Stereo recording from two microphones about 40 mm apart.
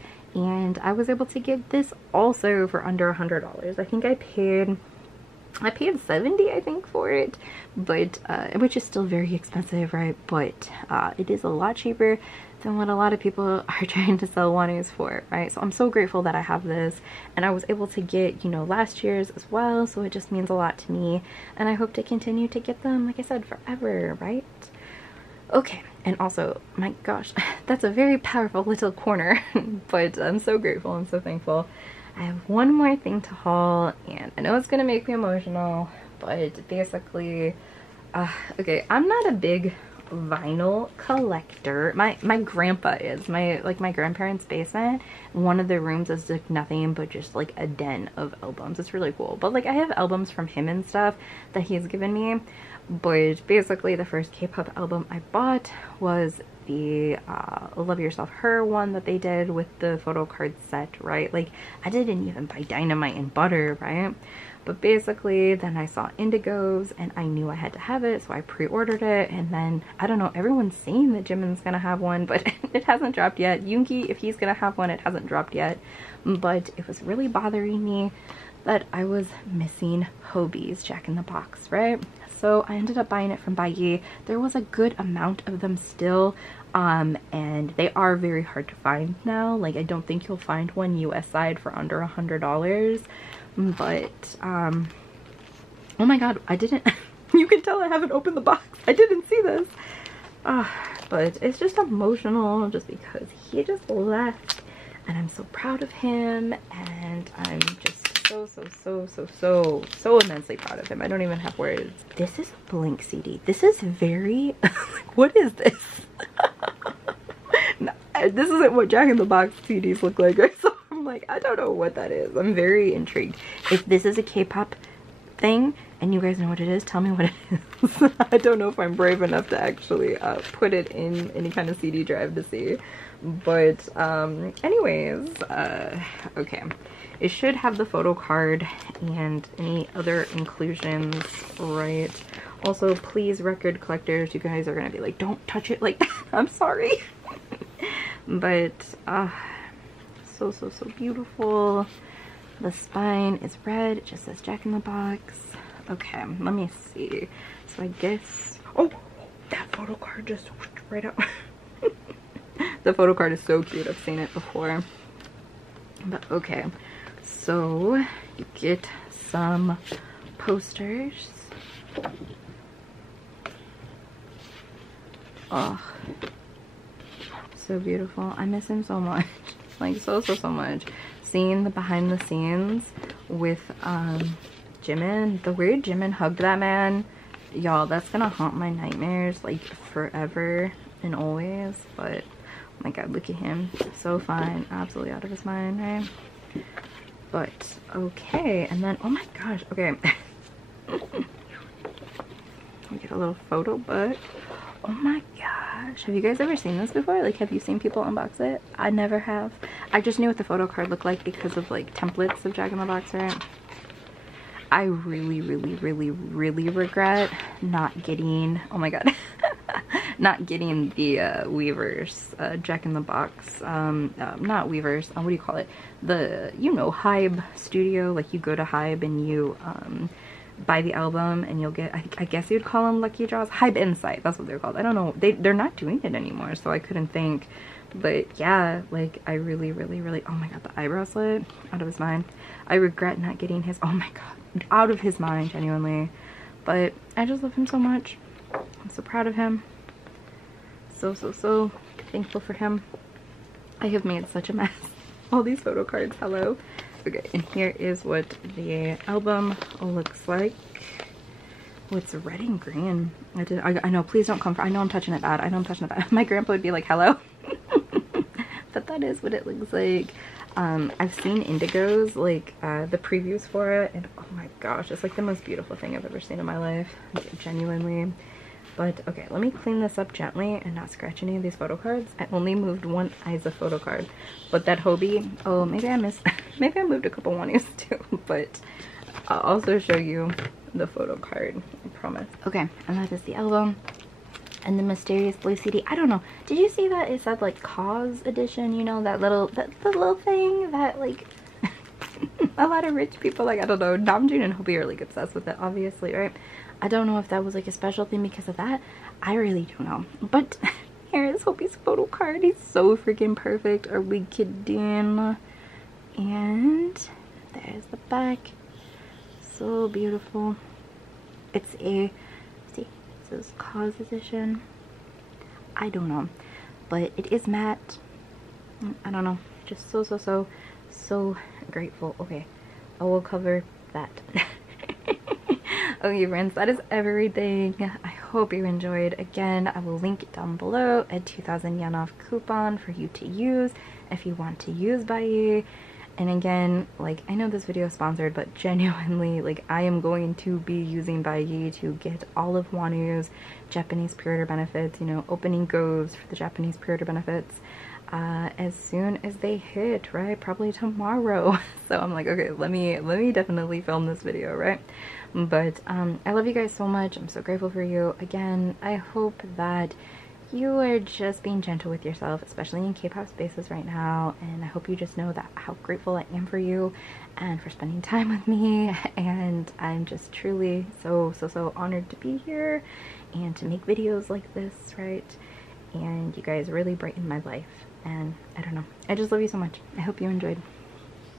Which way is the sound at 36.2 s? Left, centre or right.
Right.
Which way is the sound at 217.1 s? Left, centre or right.
Centre.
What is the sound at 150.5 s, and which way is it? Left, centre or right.
Speech, right.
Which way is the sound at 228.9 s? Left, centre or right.
Right.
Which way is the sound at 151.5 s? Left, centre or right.
Right.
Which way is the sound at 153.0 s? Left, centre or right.
Right.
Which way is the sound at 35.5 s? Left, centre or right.
Centre.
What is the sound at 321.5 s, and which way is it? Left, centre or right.
Speech, right.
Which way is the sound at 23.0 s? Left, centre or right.
Right.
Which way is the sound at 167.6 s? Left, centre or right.
Centre.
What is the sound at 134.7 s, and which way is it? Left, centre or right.
Speech, right.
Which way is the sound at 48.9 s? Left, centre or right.
Right.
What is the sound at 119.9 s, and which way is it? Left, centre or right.
Speech, centre.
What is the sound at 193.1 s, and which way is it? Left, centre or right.
Speech, right.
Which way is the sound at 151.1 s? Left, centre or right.
Centre.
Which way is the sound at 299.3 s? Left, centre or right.
Right.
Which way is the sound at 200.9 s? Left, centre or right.
Right.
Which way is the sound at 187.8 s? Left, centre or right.
Centre.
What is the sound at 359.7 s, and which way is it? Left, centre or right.
Speech, right.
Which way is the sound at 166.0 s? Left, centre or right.
Right.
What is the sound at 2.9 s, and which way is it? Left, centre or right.
Speech, right.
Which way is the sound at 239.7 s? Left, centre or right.
Centre.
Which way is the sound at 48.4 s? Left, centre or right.
Centre.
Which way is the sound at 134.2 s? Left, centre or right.
Centre.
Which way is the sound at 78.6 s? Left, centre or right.
Right.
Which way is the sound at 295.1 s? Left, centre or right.
Centre.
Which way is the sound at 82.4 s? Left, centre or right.
Right.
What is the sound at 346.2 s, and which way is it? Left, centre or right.
Speech, right.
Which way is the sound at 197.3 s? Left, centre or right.
Right.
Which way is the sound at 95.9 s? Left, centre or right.
Right.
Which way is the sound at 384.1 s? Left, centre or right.
Right.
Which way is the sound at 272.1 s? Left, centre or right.
Right.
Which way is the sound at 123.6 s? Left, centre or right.
Centre.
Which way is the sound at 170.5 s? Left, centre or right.
Right.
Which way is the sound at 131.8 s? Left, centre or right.
Right.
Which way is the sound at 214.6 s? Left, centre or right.
Right.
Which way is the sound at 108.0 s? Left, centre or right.
Right.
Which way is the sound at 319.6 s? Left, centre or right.
Centre.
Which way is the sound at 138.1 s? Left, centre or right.
Right.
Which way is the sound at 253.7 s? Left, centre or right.
Right.